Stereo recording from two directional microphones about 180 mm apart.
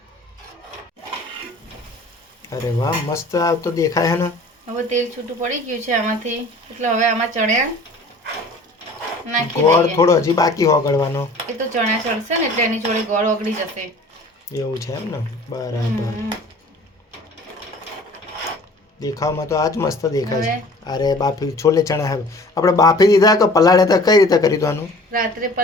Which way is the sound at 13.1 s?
45° right (ahead or behind).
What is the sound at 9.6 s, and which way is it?
Speech, 15° left (ahead or behind).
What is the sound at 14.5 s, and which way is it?
Speech, 15° left (ahead or behind).